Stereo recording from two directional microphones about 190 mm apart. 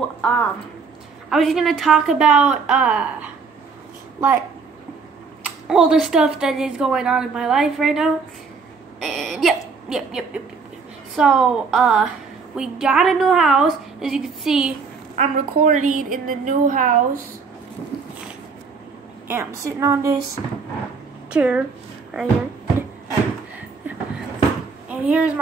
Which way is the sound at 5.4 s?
5° right (ahead or behind).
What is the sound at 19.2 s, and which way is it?
A woman's voice, 15° right (ahead or behind).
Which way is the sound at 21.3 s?
5° right (ahead or behind).